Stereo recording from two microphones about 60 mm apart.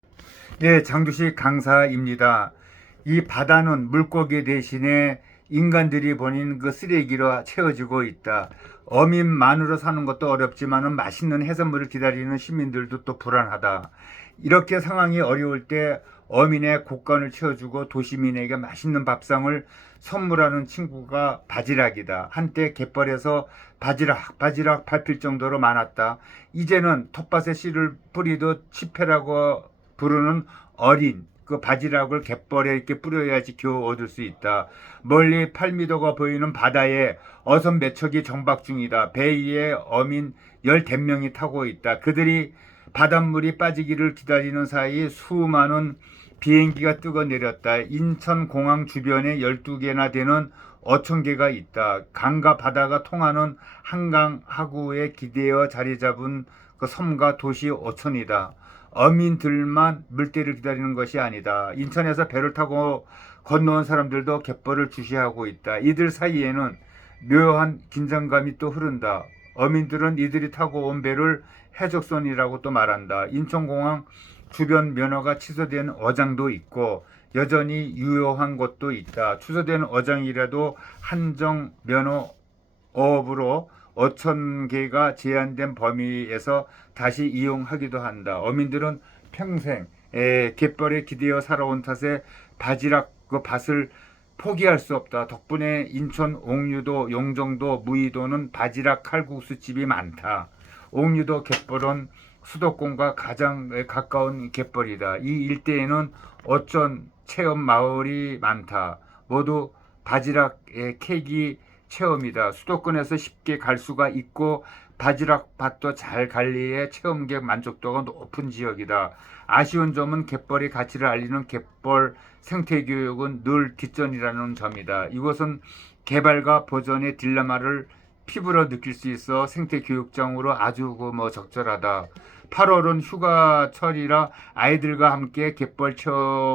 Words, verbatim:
네, 장주식 강사입니다. 이 바다는 물고기 대신에 인간들이 버린 그 쓰레기로 채워지고 있다. 어민만으로 사는 것도 어렵지만 맛있는 해산물을 기다리는 시민들도 또 불안하다. 이렇게 상황이 어려울 때 어민의 곡간을 채워주고 도시민에게 맛있는 밥상을 선물하는 친구가 바지락이다. 한때 갯벌에서 바지락, 바지락 밟힐 정도로 많았다. 이제는 텃밭에 씨를 뿌리듯 치패라고 부르는 어린 그 바지락을 갯벌에 이렇게 뿌려야지 겨우 얻을 수 있다. 멀리 팔 미터가 보이는 바다에 어선 몇 척이 정박 중이다. 배 위에 어민 열댓 명이 타고 있다. 그들이 바닷물이 빠지기를 기다리는 사이 수많은 비행기가 뜨거 내렸다. 인천공항 주변에 열두 개나 되는 오천 개가 있다. 강과 바다가 통하는 한강 하구에 기대어 자리 잡은 그 섬과 도시 오천이다. 어민들만 물때를 기다리는 것이 아니다. 인천에서 배를 타고 건너온 사람들도 갯벌을 주시하고 있다. 이들 사이에는 묘한 긴장감이 또 흐른다. 어민들은 이들이 타고 온 배를 해적선이라고 또 말한다. 인천공항 주변 면허가 취소된 어장도 있고 여전히 유효한 곳도 있다. 취소된 어장이라도 한정 면허 어업으로 오천 개가 제한된 범위에서 다시 이용하기도 한다. 어민들은 평생 에, 갯벌에 기대어 살아온 탓에 바지락 그 밭을 포기할 수 없다. 덕분에 인천 옥류도, 용정도, 무의도는 바지락 칼국수집이 많다. 옥류도 갯벌은 수도권과 가장 가까운 갯벌이다. 이 일대에는 어촌 체험 마을이 많다. 모두 바지락의 캐기 체험이다. 수도권에서 쉽게 갈 수가 있고 바지락 밭도 잘 관리해 체험객 만족도가 높은 지역이다. 아쉬운 점은 갯벌의 가치를 알리는 갯벌 생태교육은 늘 뒷전이라는 점이다. 이곳은 개발과 보존의 딜레마를 피부로 느낄 수 있어 생태교육장으로 아주 그 뭐 적절하다. 팔월은 휴가철이라 아이들과 함께 갯벌 체험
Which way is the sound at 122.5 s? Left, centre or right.
Left.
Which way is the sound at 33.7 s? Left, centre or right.
Left.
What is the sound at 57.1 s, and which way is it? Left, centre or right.
Speech, left.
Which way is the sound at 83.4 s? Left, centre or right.
Left.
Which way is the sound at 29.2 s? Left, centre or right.
Left.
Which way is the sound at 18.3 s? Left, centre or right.
Left.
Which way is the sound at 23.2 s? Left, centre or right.
Left.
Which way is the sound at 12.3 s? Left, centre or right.
Left.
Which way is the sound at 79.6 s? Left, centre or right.
Left.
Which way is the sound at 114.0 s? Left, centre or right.
Left.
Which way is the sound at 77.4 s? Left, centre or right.
Left.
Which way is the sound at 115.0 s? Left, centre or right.
Left.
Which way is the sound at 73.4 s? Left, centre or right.
Left.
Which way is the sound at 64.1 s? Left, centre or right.
Left.